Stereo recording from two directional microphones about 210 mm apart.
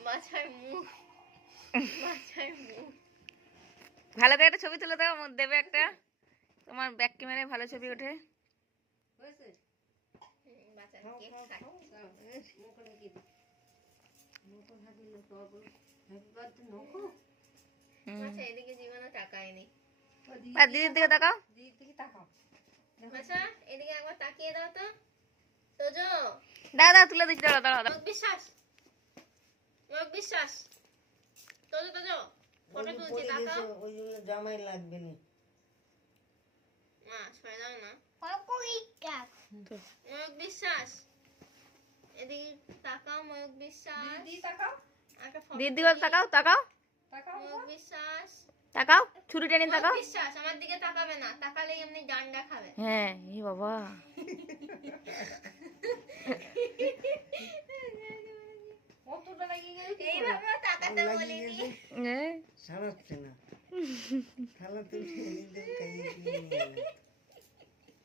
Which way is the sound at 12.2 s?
40° left (ahead or behind).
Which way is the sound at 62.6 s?
45° left (ahead or behind).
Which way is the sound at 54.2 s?
45° left (ahead or behind).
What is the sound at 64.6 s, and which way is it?
Speech, 45° left (ahead or behind).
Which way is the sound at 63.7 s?
5° right (ahead or behind).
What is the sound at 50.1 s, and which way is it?
A woman's voice, 50° right (ahead or behind).